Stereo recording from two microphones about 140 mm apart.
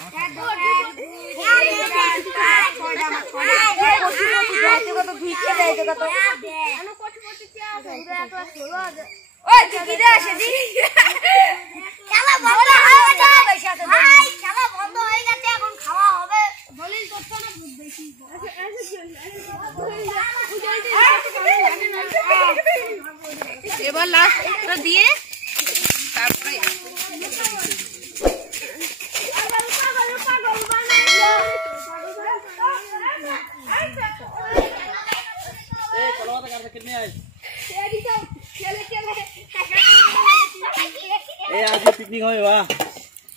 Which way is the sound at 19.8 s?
50° right (ahead or behind).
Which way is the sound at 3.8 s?
10° right (ahead or behind).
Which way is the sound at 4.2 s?
Centre (ahead or behind).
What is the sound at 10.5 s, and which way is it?
Speech, 25° left (ahead or behind).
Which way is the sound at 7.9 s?
10° left (ahead or behind).